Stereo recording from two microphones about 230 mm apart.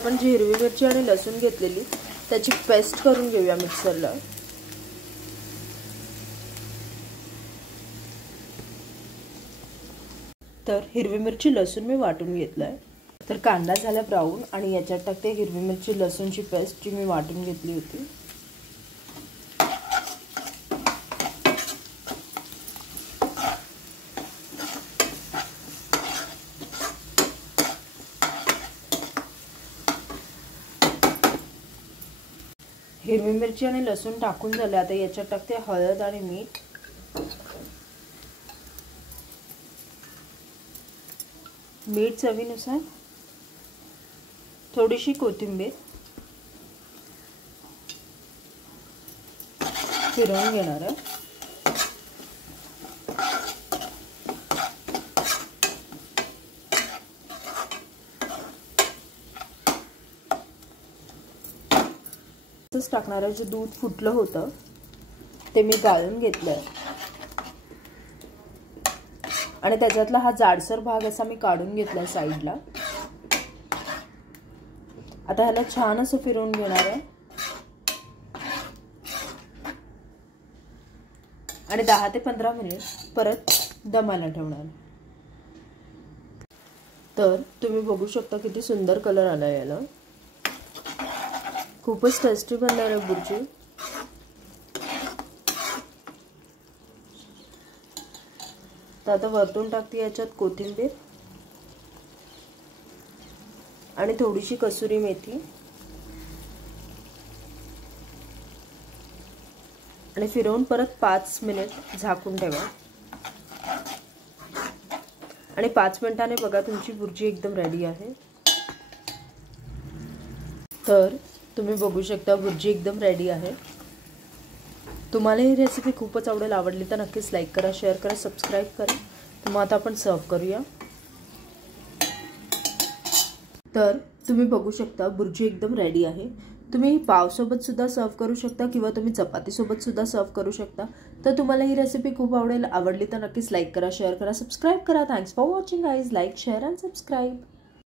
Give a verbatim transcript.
आपण जी हिरवी मिरची आणि लसूण घेतलेली त्याची पेस्ट करून घेऊया मिक्सरला। तर हिरवी मिरची लसूण मी वाटून घेतलाय। तर कांदा झाला ब्राऊन आणि याच्यात टाकते हिरवी मिरची लसूणची पेस्ट जी मी वाटून घेतली होती। हिरवी मिरची आणि लसूण टाकून झाले। आता याच्यात टाकते हळद आणि मीठ। मीठ चवीनुसार, थोडीशी कोथिंबीर फिरवून घेणार आहे। टाकणार आहे। जे दूध फुटलं होतं ते मी गाळून घेतलंय आणि त्याच्यातला हा जाडसर भाग असा मी काढून घेतलाय साईडला। आता ह्याला छान असं फिरवून घेणार आहे आणि दहा ते पंधरा मिनिट परत दमाला ठेवणार। तर तुम्ही बघू शकता किती सुंदर कलर आला याला। खूपच टेस्टी बनणार आहे बुर्जी। तर आता वरतून टाकते याच्यात कोथिंबीर आणि थोडीशी कसुरी मेथी आणि फिरवून परत पाच मिनिट झाकून ठेवा आणि पाच मिनिटांनी बघा तुमची बुर्जी एकदम रेडी आहे। तर तुम्ही बघू शकता बुर्जी एकदम रेडी आहे। तुम्हाला ही रेसिपी खूपच आवडेल। आवडली तर नक्कीच लाईक करा, शेअर करा, सबस्क्राईब करा। तर मग आता आपण सर्व करूया। तर तुम्ही बघू शकता बुर्जी एकदम रेडी आहे। तुम्ही पावसोबत सुद्धा सर्व करू शकता किंवा तुम्ही चपातीसोबत सुद्धा सर्व करू शकता। तर तुम्हाला ही रेसिपी खूप आवडेल। आवडली तर नक्कीच लाईक करा, शेअर करा, सबस्क्राईब करा। Thanks for watching guys. Like, share and subscribe.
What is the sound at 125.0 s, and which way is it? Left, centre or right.
A woman's voice, centre.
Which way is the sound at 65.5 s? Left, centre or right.
Centre.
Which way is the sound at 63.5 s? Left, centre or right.
Centre.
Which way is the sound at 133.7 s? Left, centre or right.
Centre.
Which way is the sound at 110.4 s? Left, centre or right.
Centre.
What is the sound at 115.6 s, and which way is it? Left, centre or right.
A woman's voice, centre.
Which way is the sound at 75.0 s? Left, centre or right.
Centre.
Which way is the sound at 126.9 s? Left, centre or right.
Centre.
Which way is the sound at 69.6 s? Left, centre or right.
Centre.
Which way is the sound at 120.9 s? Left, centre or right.
Centre.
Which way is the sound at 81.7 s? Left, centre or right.
Centre.